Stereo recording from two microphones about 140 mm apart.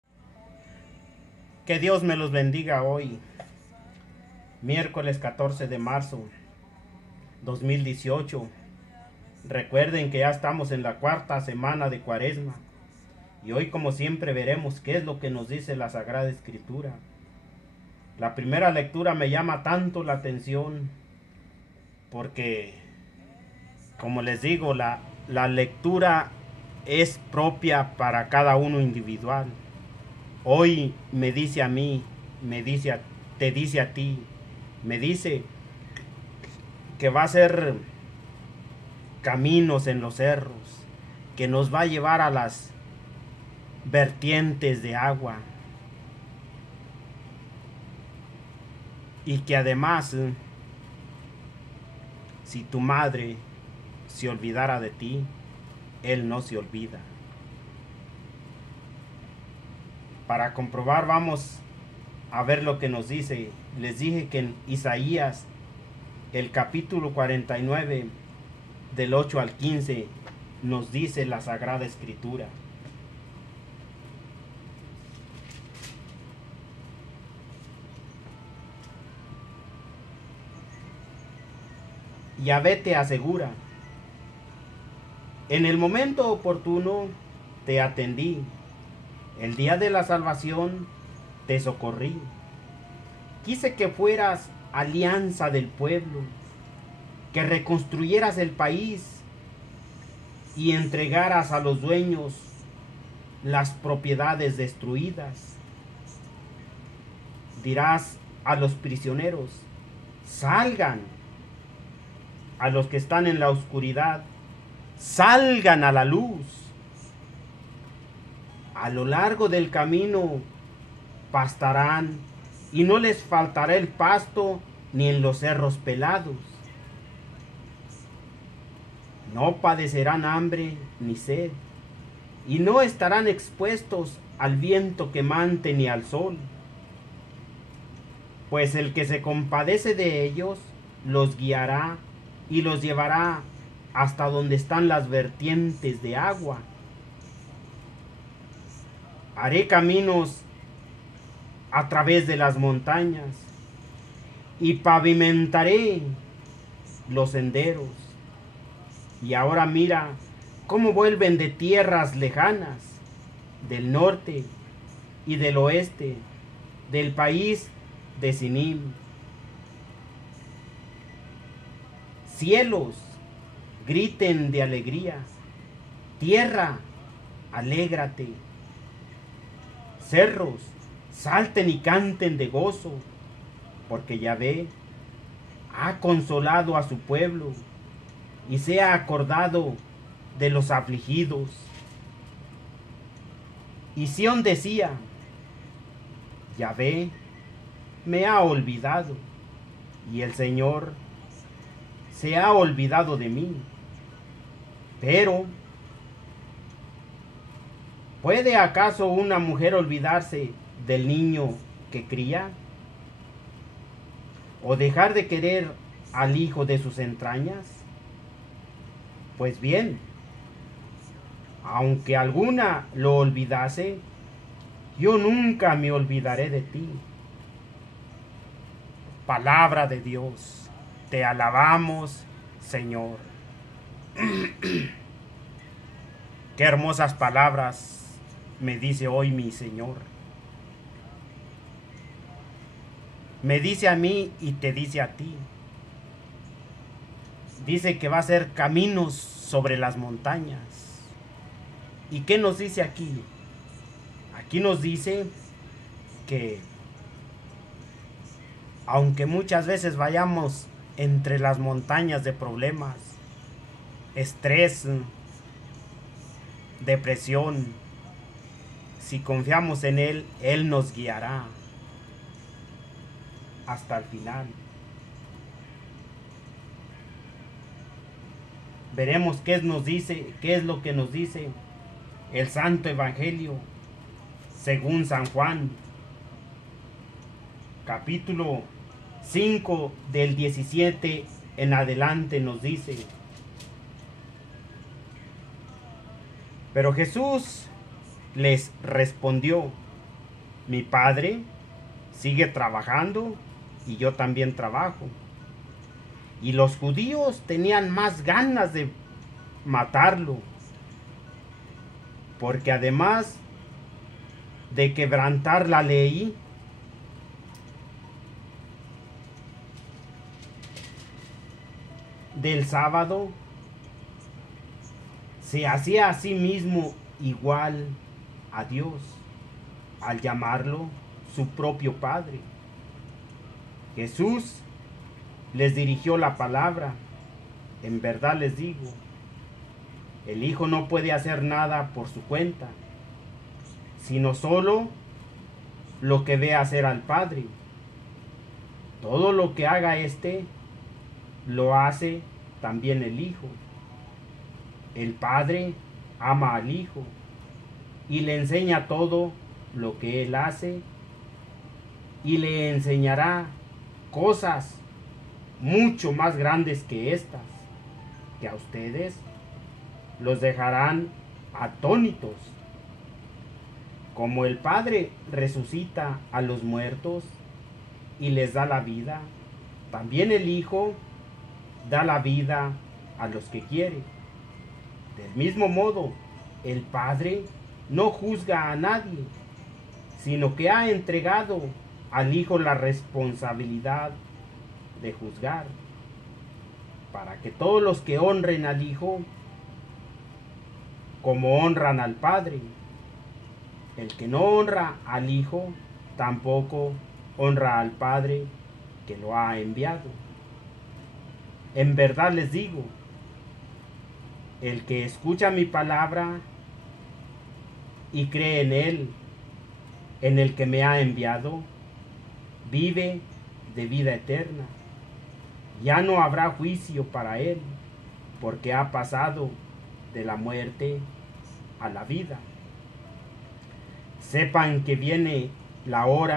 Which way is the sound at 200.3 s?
25° left (ahead or behind).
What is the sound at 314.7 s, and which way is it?
Speech, 15° left (ahead or behind).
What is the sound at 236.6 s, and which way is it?
A man's voice, centre (ahead or behind).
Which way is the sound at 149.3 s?
20° left (ahead or behind).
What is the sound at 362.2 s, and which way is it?
Speech, 25° left (ahead or behind).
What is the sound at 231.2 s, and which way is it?
Speech, 20° left (ahead or behind).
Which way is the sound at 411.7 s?
20° left (ahead or behind).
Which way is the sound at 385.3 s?
20° left (ahead or behind).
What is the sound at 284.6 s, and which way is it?
Speech, 5° left (ahead or behind).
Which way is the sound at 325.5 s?
15° left (ahead or behind).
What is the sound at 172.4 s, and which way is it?
Speech, 20° left (ahead or behind).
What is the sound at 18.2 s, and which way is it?
Speech, 15° left (ahead or behind).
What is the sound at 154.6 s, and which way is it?
A man's voice, 20° left (ahead or behind).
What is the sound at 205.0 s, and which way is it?
Speech, 25° left (ahead or behind).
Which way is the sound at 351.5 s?
20° left (ahead or behind).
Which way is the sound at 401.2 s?
30° left (ahead or behind).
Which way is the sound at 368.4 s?
20° left (ahead or behind).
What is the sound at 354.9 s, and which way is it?
Speech, 20° left (ahead or behind).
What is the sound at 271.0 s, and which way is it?
Speech, 15° left (ahead or behind).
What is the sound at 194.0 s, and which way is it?
Speech, 5° left (ahead or behind).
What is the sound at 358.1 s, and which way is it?
Speech, 20° left (ahead or behind).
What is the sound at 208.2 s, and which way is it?
Speech, 15° left (ahead or behind).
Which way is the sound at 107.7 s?
20° left (ahead or behind).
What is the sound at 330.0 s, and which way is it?
Speech, 15° left (ahead or behind).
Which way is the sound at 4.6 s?
15° left (ahead or behind).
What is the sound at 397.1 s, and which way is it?
Speech, 20° left (ahead or behind).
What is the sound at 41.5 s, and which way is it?
A man's voice, 5° right (ahead or behind).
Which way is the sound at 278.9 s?
10° left (ahead or behind).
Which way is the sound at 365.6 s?
15° left (ahead or behind).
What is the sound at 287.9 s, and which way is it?
Speech, 15° left (ahead or behind).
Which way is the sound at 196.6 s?
15° left (ahead or behind).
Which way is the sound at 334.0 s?
15° left (ahead or behind).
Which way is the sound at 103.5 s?
15° left (ahead or behind).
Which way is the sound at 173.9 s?
15° left (ahead or behind).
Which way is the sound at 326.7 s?
20° left (ahead or behind).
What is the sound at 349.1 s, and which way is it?
Speech, 20° left (ahead or behind).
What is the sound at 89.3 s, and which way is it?
Speech, 20° left (ahead or behind).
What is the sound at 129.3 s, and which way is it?
Speech, 15° left (ahead or behind).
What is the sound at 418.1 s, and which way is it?
Speech, 20° left (ahead or behind).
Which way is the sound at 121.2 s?
20° left (ahead or behind).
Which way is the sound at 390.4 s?
20° left (ahead or behind).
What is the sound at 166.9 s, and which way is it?
Speech, 20° left (ahead or behind).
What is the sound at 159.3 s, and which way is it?
A man's voice, 20° left (ahead or behind).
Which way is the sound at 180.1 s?
15° left (ahead or behind).